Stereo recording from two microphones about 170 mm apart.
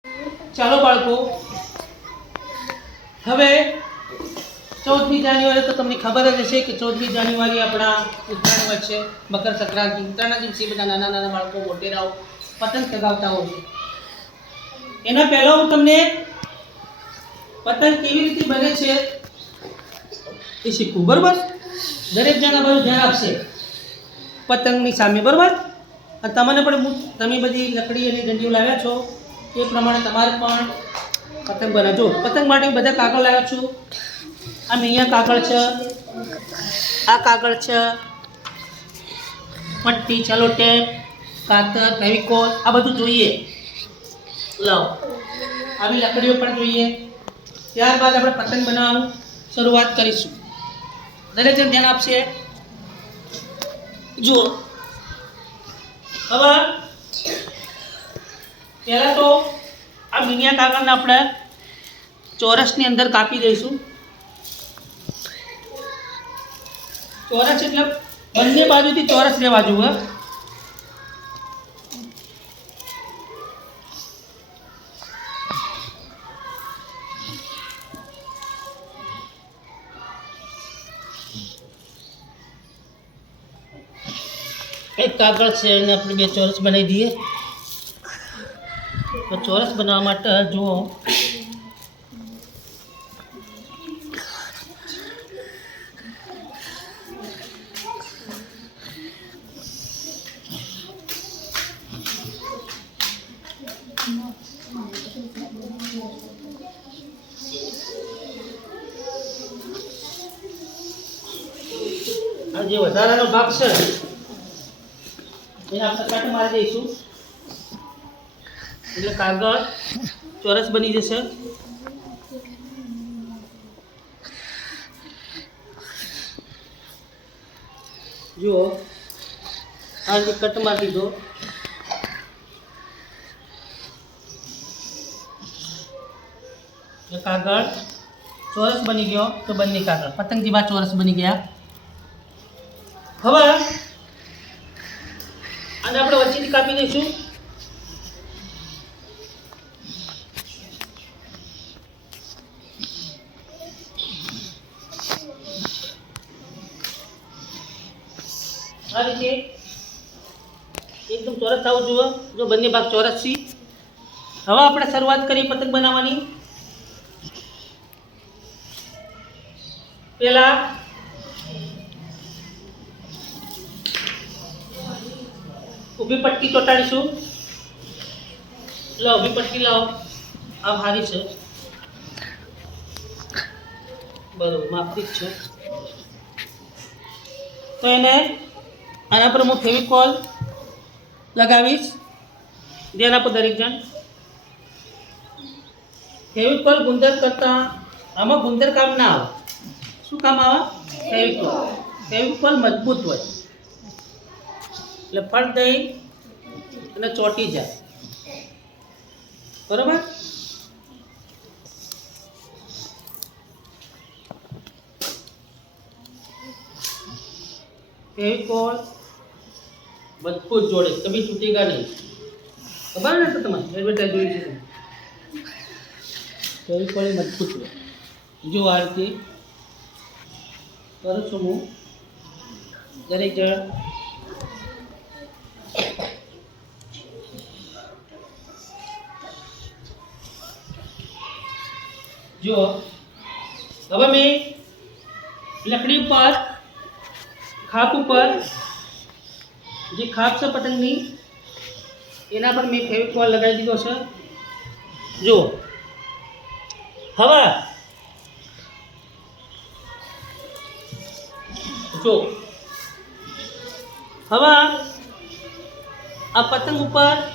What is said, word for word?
ચાલો બાળકો, હવે ચૌદમી જાન્યુઆરી તો તમને ખબર જ હશે કે ચૌદમી જાન્યુઆરી આપણા ઉત્તરાયણ હોય છે, મકર સંક્રાંતિ. ઉત્તરાયણના દિવસે બધા નાના નાના બાળકો મોટેરાઓ પતંગ ચગાવતા હોય છે. એના પહેલાં હું તમને પતંગ કેવી રીતે બને છે એ શીખવું, બરાબર? દરેક જણા બધું ધ્યાન આપશે પતંગની સામે, બરાબર? અને તમને પણ તમે બધી લકડી અને દંડીઓ લાવ્યા છો એ પ્રમાણે તમારે પણ પતંગ બનાવજો. પતંગ માટે બધા કાગળ લાવ્યા છું. આ અહીંયા કાગળ છે, આ કાગળ છે, પટ્ટી, ચાલો ટેપ, કાતર, ફેવિકોલ, આ બધું જોઈએ. લાવો, આવી લકડીઓ પણ જોઈએ. ત્યારબાદ આપણે પતંગ બનાવવાનું શરૂઆત કરીશું. દરેક જણ ધ્યાન આપશે. જુઓ, હવે પહેલાં તો આ મીનિયા કાગળને આપણે ચોરસની અંદર કાપી દઈશું. ચોરસ એટલે બંને બાજુથી ચોરસ રહેવા જોઈએ. એક કાગળ છે એને આપણે બે ચોરસ બનાવી દઈએ. તો ચોરસ બનાવવા માટે જુઓ, આ જે વધારાનો ભાગ છે એને આપણે કટ મારી દઈશું એટલે કાગળ ચોરસ બની જશે. જુઓ, આ જે કટ મારી દીધો. કાગળ ચોરસ બની ગયો. તો બંને કાગળ પતંગ જેવા ચોરસ બની ગયા. હવે આને આપણે વચ્ચેથી કાપી દઈશું. આ રીતે એકદમ ચોરસ થવું જોઈએ. જો બંને ભાગ ચોરસ છે. હવે આપણે શરૂઆત કરીએ પતંગ બનાવવાની. પહેલા ઊભી પટ્ટી ચોંટાડીશું. લાવો, ઊભી પટ્ટી લાવો. આ ભારી છે, બરોબર, માપથી જ છે. તો એને આના પર હું ફેવિકોલ લગાવીશ. ધ્યાન આપો દરેક જણ. ફેવિકોલ ગુંદર કરતા આમાં ગુંદર કામ ના આવે. શું કામ આવે? ફેવિકોલ. ફેવિકોલ મજબૂત હોય એટલે ફળ દઈ અને ચોંટી જાય, બરાબર? ફેવિકોલ મજબૂત જોડે, કભી છૂટેગા નહીં. ખબર ને? તો તમારે એડવર્ટાઈઝ જોઈ છે. ફેવિકોલ મજબૂત હોય. જો આ રીતે કરું છું હું. દરેક જણ જો, હવે મેં લકડી પર ખાપ ઉપર જે ખાપ છે પતંગની એના પર મેં ફેવિકોલ લગાવી દીધો છે. જો, હવે જો હવે આ પતંગ ઉપર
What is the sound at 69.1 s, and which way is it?
Speech, centre (ahead or behind).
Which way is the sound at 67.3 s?
60° left (ahead or behind).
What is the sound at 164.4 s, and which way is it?
A man's voice, 5° left (ahead or behind).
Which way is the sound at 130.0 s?
5° left (ahead or behind).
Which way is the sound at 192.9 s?
5° left (ahead or behind).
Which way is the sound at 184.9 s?
Centre (ahead or behind).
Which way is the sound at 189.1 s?
40° right (ahead or behind).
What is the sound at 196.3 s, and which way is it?
A man's voice, 50° right (ahead or behind).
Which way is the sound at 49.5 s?
50° left (ahead or behind).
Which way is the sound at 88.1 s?
15° left (ahead or behind).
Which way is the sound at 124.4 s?
10° left (ahead or behind).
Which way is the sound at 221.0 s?
75° left (ahead or behind).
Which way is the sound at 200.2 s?
70° right (ahead or behind).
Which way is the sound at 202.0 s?
55° right (ahead or behind).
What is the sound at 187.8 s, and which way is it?
Speech, 30° right (ahead or behind).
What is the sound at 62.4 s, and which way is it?
Speech, 5° left (ahead or behind).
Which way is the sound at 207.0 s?
65° right (ahead or behind).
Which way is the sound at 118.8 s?
Centre (ahead or behind).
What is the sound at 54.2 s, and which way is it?
Speech, 70° left (ahead or behind).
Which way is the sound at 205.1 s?
70° right (ahead or behind).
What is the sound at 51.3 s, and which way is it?
Speech, 60° left (ahead or behind).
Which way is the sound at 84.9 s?
60° left (ahead or behind).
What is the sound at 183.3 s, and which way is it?
Cat, centre (ahead or behind).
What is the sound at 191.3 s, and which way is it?
Speech, 45° right (ahead or behind).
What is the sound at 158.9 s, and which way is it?
A woman's voice, 30° left (ahead or behind).